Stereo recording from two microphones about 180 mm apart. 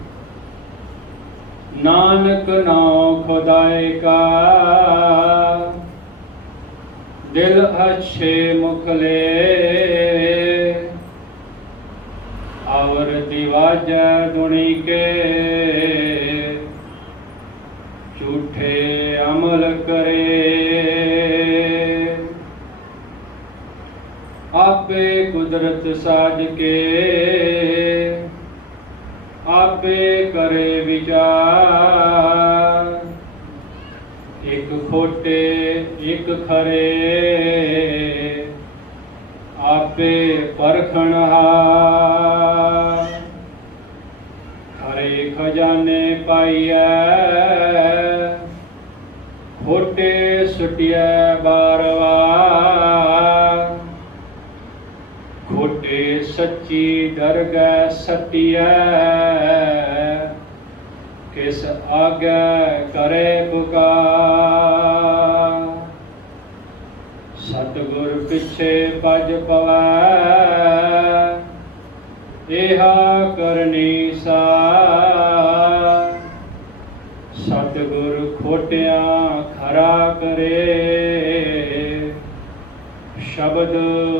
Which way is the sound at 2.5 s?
55° right (ahead or behind).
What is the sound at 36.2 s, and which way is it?
Mantra, 50° right (ahead or behind).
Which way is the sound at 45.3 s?
55° right (ahead or behind).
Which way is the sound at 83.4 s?
50° right (ahead or behind).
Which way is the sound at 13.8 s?
55° right (ahead or behind).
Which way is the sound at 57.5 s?
50° right (ahead or behind).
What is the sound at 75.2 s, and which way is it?
Music, 50° right (ahead or behind).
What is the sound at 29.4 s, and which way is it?
Mantra, 55° right (ahead or behind).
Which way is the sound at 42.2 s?
55° right (ahead or behind).